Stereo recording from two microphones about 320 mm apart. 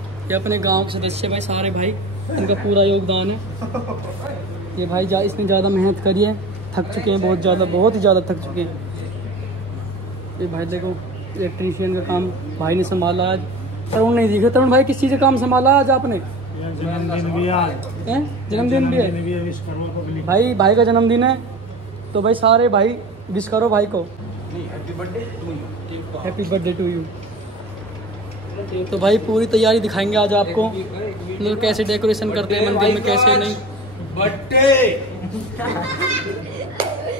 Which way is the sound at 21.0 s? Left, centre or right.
Right.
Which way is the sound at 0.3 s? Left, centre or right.
Centre.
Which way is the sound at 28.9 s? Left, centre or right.
Centre.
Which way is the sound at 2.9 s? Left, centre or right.
Right.